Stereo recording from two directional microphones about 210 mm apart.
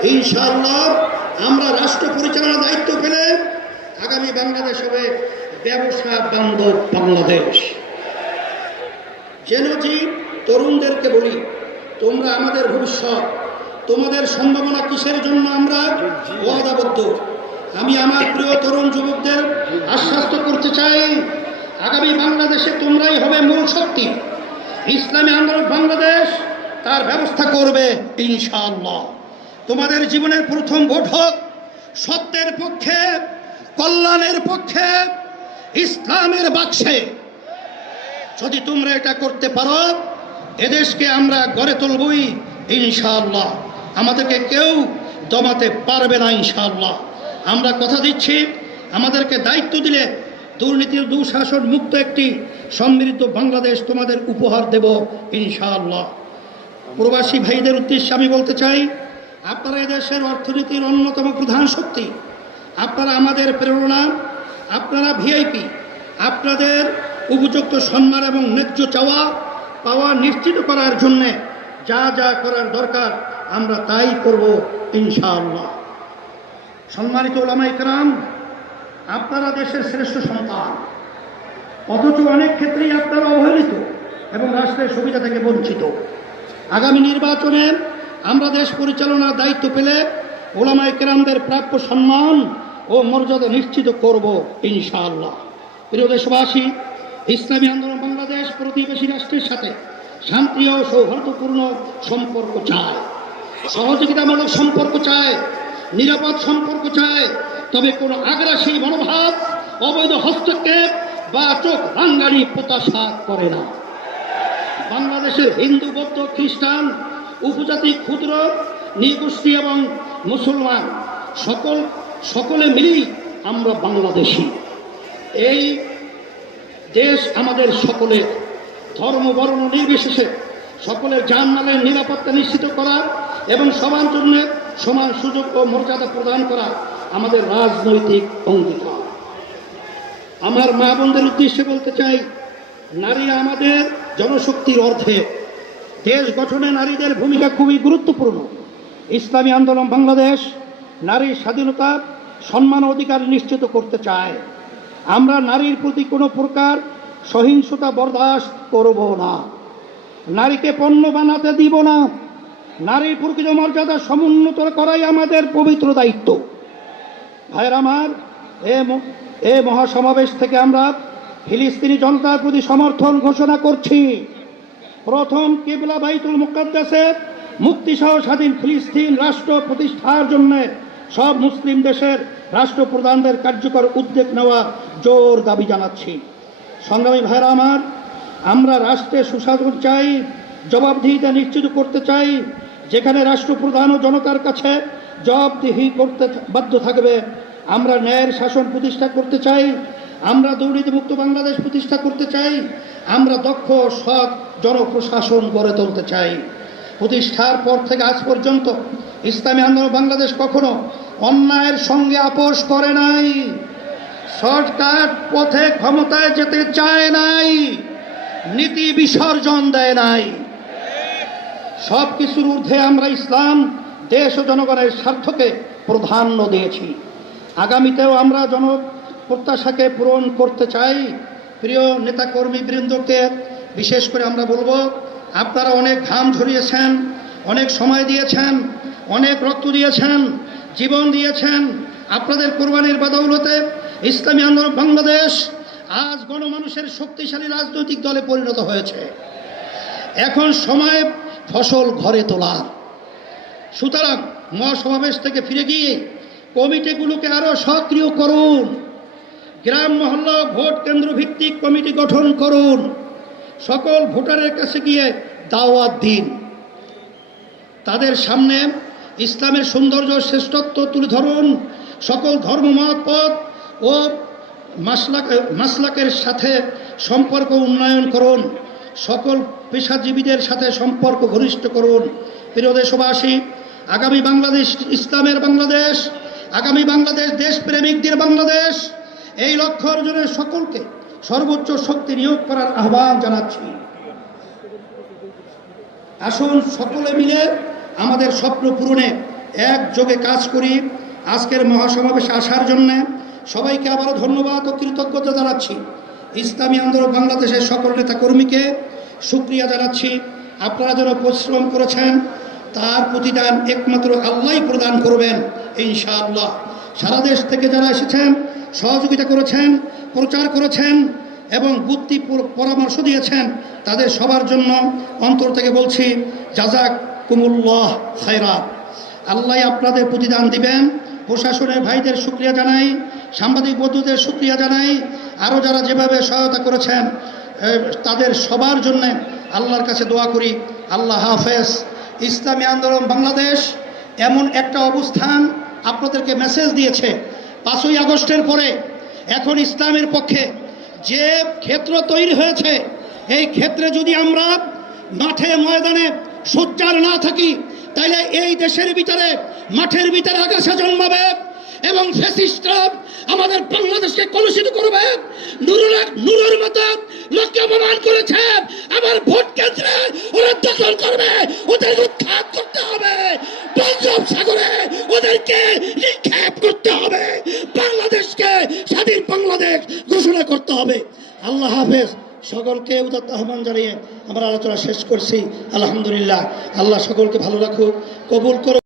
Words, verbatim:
ইনশাআল্লাহ আমরা রাষ্ট্র পরিচালনার দায়িত্ব পেলে আগামী বাংলাদেশ হবে ব্যবসা বান্ধব বাংলাদেশ। জেনজি তরুণদেরকে বলি, তোমরা আমাদের ভবিষ্যৎ, তোমাদের সম্ভাবনা কিসের জন্য আমরা ওয়াদাবদ্ধ। আমি আমার প্রিয় তরুণ যুবকদের আশ্বস্ত করতে চাই, আগামী বাংলাদেশে তোমরাই হবে মূল শক্তি। ইসলামী আন্দোলন বাংলাদেশ তার ব্যবস্থা করবে ইনশাআল্লাহ। তোমাদের জীবনের প্রথম ভোট হোক সত্যের পক্ষে, কল্যাণের পক্ষে, ইসলামের বাক্সে। যদি তোমরা এটা করতে পারো, এদেশকে আমরা গড়ে তুলবই ইনশাআল্লাহ। আমাদেরকে কেউ দমাতে পারবে না ইনশাআল্লাহ। আমরা কথা দিচ্ছি, আমাদেরকে দায়িত্ব দিলে দুর্নীতির দুঃশাসন মুক্ত একটি সমৃদ্ধ বাংলাদেশ তোমাদের উপহার দেব ইনশাআল্লাহ। প্রবাসী ভাইদের উদ্দেশ্যে আমি বলতে চাই, আপনারা এদেশের অর্থনীতির অন্যতম প্রধান শক্তি, আপনারা আমাদের প্রেরণা, আপনারা ভিআইপি। আপনাদের উপযুক্ত সম্মান এবং ন্যায্য চাওয়া পাওয়া নিশ্চিত করার জন্যে যা যা করার দরকার আমরা তাই করব ইনশাআল্লাহ। সম্মানিত ওলামায়ে কেরাম, আপনারা দেশের শ্রেষ্ঠ সন্তান, অথচ অনেক ক্ষেত্রেই আপনারা অবহেলিত এবং রাষ্ট্রের সুবিধা থেকে বঞ্চিত। আগামী নির্বাচনে আমরা দেশ পরিচালনার দায়িত্ব পেলে ওলামায়ে কেরামদের প্রাপ্য সম্মান ও মর্যাদা নিশ্চিত করব ইনশাআল্লাহ। প্রিয় দেশবাসী, ইসলামী আন্দোলন বাংলাদেশ প্রতিবেশী রাষ্ট্রের সাথে শান্তি ও সৌহার্দ্যপূর্ণ সম্পর্ক চায়, সহযোগিতামূলক সম্পর্ক চায়, নিরাপদ সম্পর্ক চায়। তবে কোনো আগ্রাসী মনোভাব, অবৈধ হস্তক্ষেপ বা চোখ রাঙ্গানি প্রত্যাশা করে না। বাংলাদেশের হিন্দু, বৌদ্ধ, খ্রিস্টান, উপজাতি, ক্ষুদ্র নৃগোষ্ঠী এবং মুসলমান সকল সকলে মিলেই আমরা বাংলাদেশি। এই দেশ আমাদের সকলের, ধর্ম বর্ণ নির্বিশেষে সকলের জানমালের নিরাপত্তা নিশ্চিত করা এবং সবার জন্য সমান সুযোগ ও মর্যাদা প্রদান করা আমাদের রাজনৈতিক অঙ্গীকার। আমার মা বোনদের উদ্দেশ্যে বলতে চাই, নারীরা আমাদের জনশক্তির অর্ধেক। দেশ গঠনে নারীদের ভূমিকা খুবই গুরুত্বপূর্ণ। ইসলামী আন্দোলন বাংলাদেশ নারীর স্বাধীনতা, সম্মান অধিকার নিশ্চিত করতে চায়। আমরা নারীর প্রতি কোনো প্রকার সহিংসতা বরদাস্ত করব না। নারীকে পণ্য বানাতে দিব না। নারীর প্রকৃত মর্যাদা সমুন্নত করাই আমাদের পবিত্র দায়িত্ব। ভাইয়ের আমার, এ মহাসমাবেশ থেকে আমরা ফিলিস্তিনি জনতার প্রতি সমর্থন ঘোষণা করছি। প্রথম কিবলা বাইতুল মুকাদ্দাসে মুক্তিসহ স্বাধীন ফিলিস্তিন রাষ্ট্র প্রতিষ্ঠার জন্য সব মুসলিম দেশের রাষ্ট্রপ্রধানদের কার্যকর উদ্যোগ নেওয়া জোর দাবি জানাচ্ছি। সংগ্রামী ভাইরা আমার, আমরা রাষ্ট্রের সুশাসন চাই, জবাবদিহিতা নিশ্চিত করতে চাই। যেখানে রাষ্ট্রপ্রধান ও জনতার কাছে জবাবদিহি করতে বাধ্য থাকবে, আমরা ন্যায়ের শাসন প্রতিষ্ঠা করতে চাই। আমরা দুর্নীতিমুক্ত বাংলাদেশ প্রতিষ্ঠা করতে চাই। আমরা দক্ষ, সৎ জনপ্রশাসন গড়ে তুলতে চাই। প্রতিষ্ঠার পর থেকে আজ পর্যন্ত ইসলামী আন্দোলন বাংলাদেশ কখনো অন্যায়ের সঙ্গে আপোষ করে নাই, শর্টকাট পথে ক্ষমতায় যেতে চায় নাই, নীতি বিসর্জন দেয় নাই। সব কিছুর ঊর্ধ্বে আমরা ইসলাম, দেশ ও জনগণের স্বার্থকে প্রাধান্য দিয়েছি। আগামীতেও আমরা জনপ্রত্যাশাকে পূরণ করতে চাই। প্রিয় নেতাকর্মীবৃন্দকে বিশেষ করে আমরা বলবো, আপনারা অনেক ঘাম ঝরিয়েছেন, অনেক সময় দিয়েছেন, অনেক রক্ত দিয়েছেন, জীবন দিয়েছেন। আপনাদের কোরবানির বদৌলতে ইসলামী আন্দোলন বাংলাদেশ আজ গণমানুষের শক্তিশালী রাজনৈতিক দলে পরিণত হয়েছে। এখন সময় ফসল ঘরে তোলা। সুতরাং মহাসমাবেশ থেকে ফিরে গিয়ে কমিটিগুলোকে আরও সক্রিয় করুন, গ্রাম মহল্লা ভোট কেন্দ্র ভিত্তিক কমিটি গঠন করুন, সকল ভোটারের কাছে গিয়ে দাওয়াত দিন, তাদের সামনে ইসলামের সৌন্দর্য শ্রেষ্ঠত্ব তুলে ধরুন, সকল ধর্মমত পথ ও মাসলাক মাসলাকের সাথে সম্পর্ক উন্নয়ন করুন, সকল পেশাজীবীদের সাথে সম্পর্ক ঘনিষ্ঠ করুন। প্রিয় দেশবাসী, আগামী বাংলাদেশ ইসলামের বাংলাদেশ, আগামী বাংলাদেশ দেশপ্রেমিকদের বাংলাদেশ, এই লক্ষ্য অর্জনের সকলকে সর্বোচ্চ শক্তি নিয়োগ করার আহ্বান জানাচ্ছি। আসুন সকলে মিলে আমাদের স্বপ্ন পূরণে একযোগে কাজ করি। আজকের মহাসমাবেশে আসার জন্যে সবাইকে আবারও ধন্যবাদ ও কৃতজ্ঞতা জানাচ্ছি। ইসলামী আন্দোলন বাংলাদেশের সকল নেতাকর্মীকে শুকরিয়া জানাচ্ছি। আপনারা যারা পরিশ্রম করেছেন তার প্রতিদান একমাত্র আল্লাহই প্রদান করবেন ইনশাআল্লাহ। সারা দেশ থেকে যারা এসেছেন, সহযোগিতা করেছেন, প্রচার করেছেন এবং বুদ্ধি পরামর্শ দিয়েছেন, তাদের সবার জন্য অন্তর থেকে বলছি জাযাকুমুল্লাহ খায়রাত। আল্লাহ আপনাদের প্রতিদান দিবেন। প্রশাসনের ভাইদের শুকরিয়া জানাই, সাংবাদিক বন্ধুদের শুকরিয়া জানাই, আরও যারা যেভাবে সহায়তা করেছেন তাদের সবার জন্য আল্লাহর কাছে দোয়া করি। আল্লাহ হাফেজ। ইসলামী আন্দোলন বাংলাদেশ এমন একটা অবস্থান আপনাদেরকে মেসেজ দিয়েছে, পাঁচই আগস্টের পরে এখন ইসলামের পক্ষে যে ক্ষেত্র তৈরি হয়েছে, এই ক্ষেত্রে যদি আমরা মাঠে ময়দানে সোচ্চার না থাকি, তাইলে এই দেশের ভিতরে মাঠের ভিতরে আগাছা জন্মাবে এবং ফ্যাসিস্টরা আমাদের বাংলাদেশকে কলুষিত করবে। নুরুল নুরুর মতো লোককে অপমান করেছে, আবার ভোট কেন্দ্রে ওরা দখল করবে, ওদের উৎখাত করতে হবে, বঙ্গোপসাগরে ওদেরকে নিক্ষেপ করতে হবে, বাংলাদেশকে স্বাধীন বাংলাদেশ ঘোষণা করতে হবে। আল্লাহ হাফেজ। সকলকে উদাত্ত আহ্বান জানিয়ে আমরা আলোচনা শেষ করছি। আলহামদুলিল্লাহ। আল্লাহ সকলকে ভালো রাখুক, কবুল করুক।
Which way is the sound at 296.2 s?
Centre (ahead or behind).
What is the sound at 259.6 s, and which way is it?
A man's voice, 25° right (ahead or behind).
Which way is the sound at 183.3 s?
30° right (ahead or behind).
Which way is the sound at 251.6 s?
20° right (ahead or behind).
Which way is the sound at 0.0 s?
35° right (ahead or behind).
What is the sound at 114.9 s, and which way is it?
A man's voice, 20° right (ahead or behind).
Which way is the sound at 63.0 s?
30° right (ahead or behind).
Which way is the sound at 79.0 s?
Centre (ahead or behind).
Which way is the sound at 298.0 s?
40° right (ahead or behind).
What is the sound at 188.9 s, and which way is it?
A man's voice, 35° right (ahead or behind).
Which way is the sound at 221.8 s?
25° right (ahead or behind).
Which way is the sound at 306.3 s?
35° right (ahead or behind).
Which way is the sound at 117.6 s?
20° right (ahead or behind).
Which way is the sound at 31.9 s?
35° left (ahead or behind).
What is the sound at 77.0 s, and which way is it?
A man's voice, 60° right (ahead or behind).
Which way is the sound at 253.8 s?
20° right (ahead or behind).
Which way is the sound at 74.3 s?
50° right (ahead or behind).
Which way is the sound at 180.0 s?
50° right (ahead or behind).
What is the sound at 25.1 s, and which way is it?
A man's voice, 10° right (ahead or behind).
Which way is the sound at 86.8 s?
90° right.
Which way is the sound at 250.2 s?
20° right (ahead or behind).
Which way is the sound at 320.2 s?
45° right (ahead or behind).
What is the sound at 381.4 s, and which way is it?
A man's voice, 20° right (ahead or behind).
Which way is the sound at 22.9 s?
15° right (ahead or behind).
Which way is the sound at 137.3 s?
20° right (ahead or behind).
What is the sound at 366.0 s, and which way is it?
Music, 25° right (ahead or behind).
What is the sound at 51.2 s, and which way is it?
A man's voice, 35° right (ahead or behind).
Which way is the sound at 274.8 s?
30° right (ahead or behind).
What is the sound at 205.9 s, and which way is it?
A man's voice, 25° right (ahead or behind).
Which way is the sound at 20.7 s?
20° right (ahead or behind).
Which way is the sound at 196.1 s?
50° right (ahead or behind).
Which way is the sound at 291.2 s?
5° right (ahead or behind).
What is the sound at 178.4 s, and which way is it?
A man's voice, 25° right (ahead or behind).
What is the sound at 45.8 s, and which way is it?
A man's voice, 25° right (ahead or behind).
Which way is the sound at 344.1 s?
Centre (ahead or behind).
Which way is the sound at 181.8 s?
65° right (ahead or behind).